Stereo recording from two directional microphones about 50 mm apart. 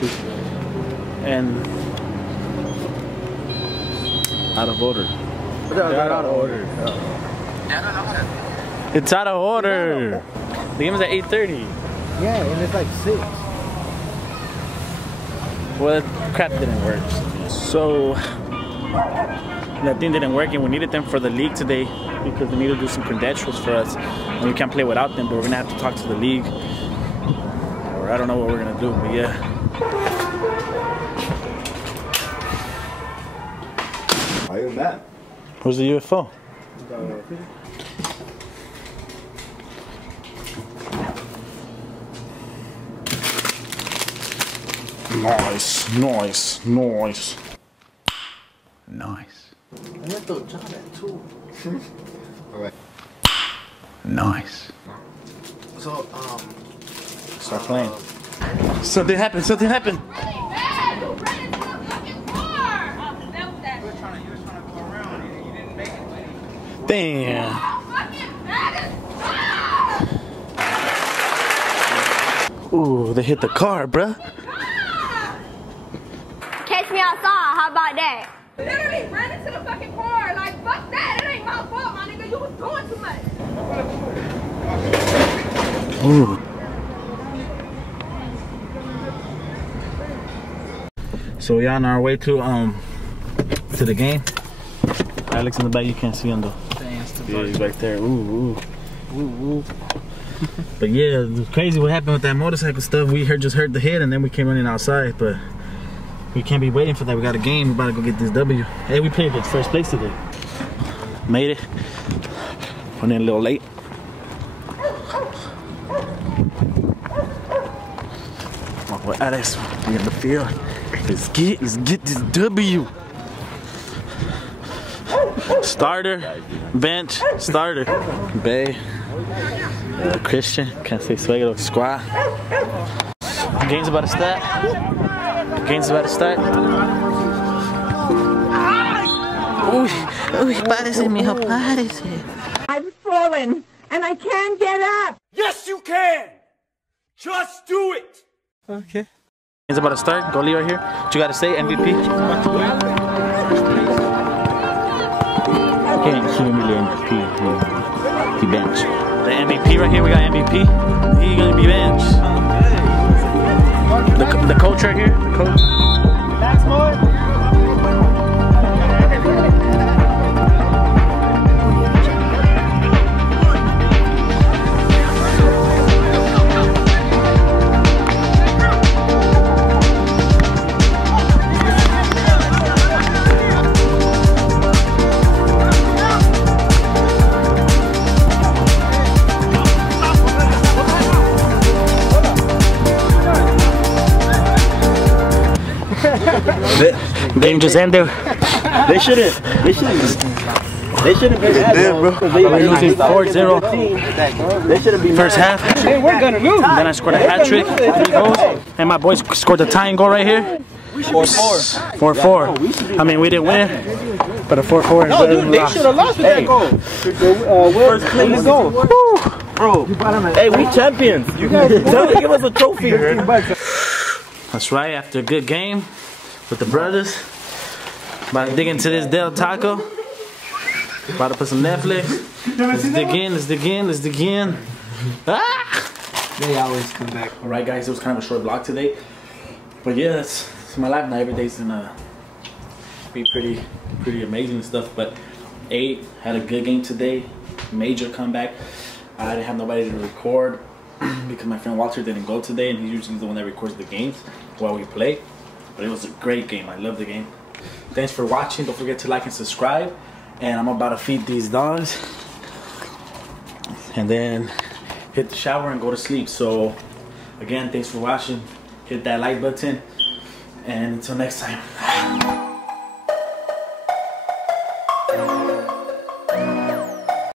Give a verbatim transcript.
and out of order. It's out of order. It's out of order. The game is at eight thirty. Yeah, and it's like six. Well, crap didn't work. So that thing didn't work, and we needed them for the league today because they need to do some credentials for us, and we can't play without them. But we're gonna have to talk to the league, or I don't know what we're gonna do. But yeah. Why are you mad? Where's the U F O? Nice, nice, nice. Nice. I have to jump that too. Alright. Nice. So, um... Start playing. Uh, something happened, something happened! Damn. Ooh, they hit the car, bruh. Catch me outside, how about that? Literally ran into the fucking car, like fuck that, it ain't my fault, my nigga, you was doing too much. Ooh. So we on our way to um to the game. Alex in the back, you can't see him though. Yeah, he's back there. Ooh, ooh, ooh, ooh. But yeah, it's crazy what happened with that motorcycle stuff. We heard just heard the hit, and then we came running outside. But we can't be waiting for that. We got a game. We're about to go get this W. Hey, we played at first place today. Made it. Went in a little late. Walk with Alex. We in the field. Let's get, let's get this W. Starter, bench, starter. Bay, uh, Christian, can't say Swagger, squad. Game's about to start. Game's about to start. Uy, uy, párese, mijo, párese. I've fallen, and I can't get up. Yes, you can. Just do it. Okay. Game's about to start. Goalie right here. What you gotta say, M V P? Can't see me the M V P. He bench. The M V P right here, we got M V P. He's gonna be bench. The, the coach right here, the coach. That's more. Game just ended. They shouldn't. They shouldn't. They shouldn't be mad, bro. We're losing four zero. They shouldn't be first half. Hey, we're gonna lose. Then I scored a hat trick, three goals, and my boys scored the tying goal right here. Four four. Four four. I mean, we didn't win, but a four four. No, dude, they should have lost with that goal. First clean goal. Bro, hey, we champions. You guys give us a trophy. That's right. After a good game with the brothers, about to dig into this Del Taco. About to put some Netflix. Let's dig in, let's dig in, let's dig in. Ah! They always come back. Alright guys, it was kind of a short vlog today. But yeah, that's, that's my life now. Every day's gonna be pretty pretty amazing and stuff. But eight had a good game today. Major comeback. I didn't have nobody to record because my friend Walter didn't go today, and he's usually the one that records the games while we play. But it was a great game. I love the game. Thanks for watching. Don't forget to like and subscribe. And I'm about to feed these dogs and then hit the shower and go to sleep. So again, thanks for watching. Hit that like button, and until next time.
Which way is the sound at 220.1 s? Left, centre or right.
Right.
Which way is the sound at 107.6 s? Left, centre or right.
Centre.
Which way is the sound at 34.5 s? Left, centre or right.
Left.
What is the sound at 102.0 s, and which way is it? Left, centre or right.
Speech, centre.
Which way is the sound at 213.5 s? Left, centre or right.
Left.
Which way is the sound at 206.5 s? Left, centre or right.
Right.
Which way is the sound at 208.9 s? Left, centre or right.
Left.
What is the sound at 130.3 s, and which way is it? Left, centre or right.
Speech, left.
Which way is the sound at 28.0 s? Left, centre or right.
Centre.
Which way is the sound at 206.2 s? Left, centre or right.
Right.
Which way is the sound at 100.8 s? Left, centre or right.
Centre.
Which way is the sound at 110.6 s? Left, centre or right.
Centre.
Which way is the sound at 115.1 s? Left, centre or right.
Left.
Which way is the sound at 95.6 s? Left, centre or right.
Left.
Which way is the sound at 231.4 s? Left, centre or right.
Centre.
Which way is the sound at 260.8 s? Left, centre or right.
Centre.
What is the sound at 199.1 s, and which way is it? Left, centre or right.
Speech, left.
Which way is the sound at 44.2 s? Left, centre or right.
Centre.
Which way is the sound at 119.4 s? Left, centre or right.
Centre.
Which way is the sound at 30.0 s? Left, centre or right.
Centre.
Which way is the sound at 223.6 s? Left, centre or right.
Centre.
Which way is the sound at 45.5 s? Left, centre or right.
Centre.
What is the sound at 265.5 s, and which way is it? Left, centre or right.
Speech, centre.